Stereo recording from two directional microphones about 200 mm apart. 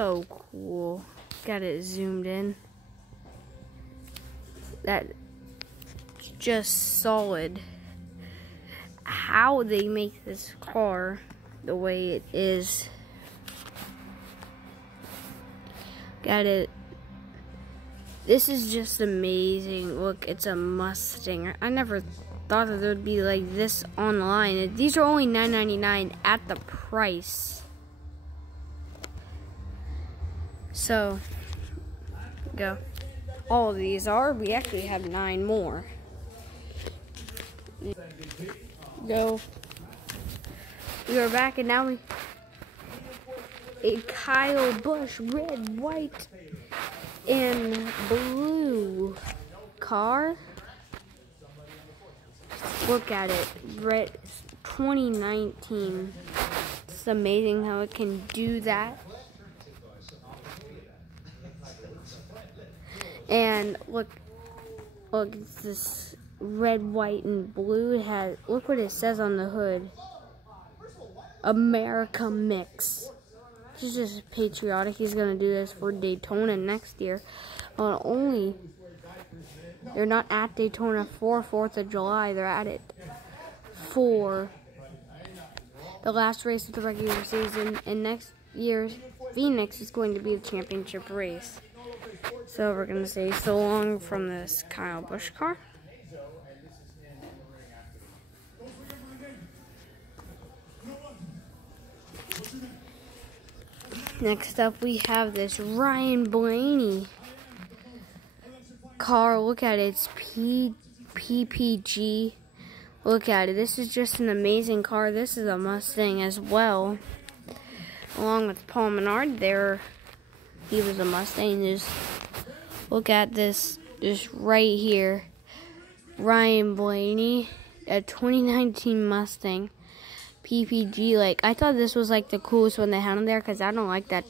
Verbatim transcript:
Oh, cool. Got it zoomed in. That's just solid. How they make this car the way it is. Got it. This is just amazing. Look, it's a Mustang. I never thought that there'd be like this online. These are only nine ninety-nine at the price. So, go. All of these are. We actually have nine more. Go. We are back, and now we a Kyle Busch red, white, and blue car. Look at it, red, twenty nineteen. It's amazing how it can do that. And look, look, it's this red, white, and blue. It has, look what it says on the hood. America Mix. This is just patriotic. He's gonna do this for Daytona next year. Well, only they're not at Daytona for fourth of July. They're at it for the last race of the regular season, and next year's Phoenix is going to be the championship race. So we're gonna say so long from this Kyle Busch car. Next up, we have this Ryan Blaney car. Look at it. It's P P G. Look at it. This is just an amazing car. This is a Mustang as well. Along with Paul Menard there. He was a Mustang. Just look at this. Just right here. Ryan Blaney. A twenty nineteen Mustang. P P G, like, I thought this was like the coolest one they had on there because I don't like that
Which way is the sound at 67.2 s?
30° right (ahead or behind).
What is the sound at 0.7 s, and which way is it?
A woman's voice, 10° right (ahead or behind).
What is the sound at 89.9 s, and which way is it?
Speech, 15° right (ahead or behind).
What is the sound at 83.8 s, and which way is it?
Speech, 25° right (ahead or behind).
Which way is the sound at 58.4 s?
15° right (ahead or behind).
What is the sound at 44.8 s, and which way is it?
Speech, 20° right (ahead or behind).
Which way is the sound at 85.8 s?
25° right (ahead or behind).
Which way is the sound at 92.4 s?
10° right (ahead or behind).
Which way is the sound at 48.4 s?
25° right (ahead or behind).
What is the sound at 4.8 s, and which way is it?
Speech, 15° right (ahead or behind).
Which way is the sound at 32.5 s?
5° left (ahead or behind).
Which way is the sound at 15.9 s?
25° right (ahead or behind).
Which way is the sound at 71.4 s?
25° right (ahead or behind).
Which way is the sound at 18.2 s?
15° right (ahead or behind).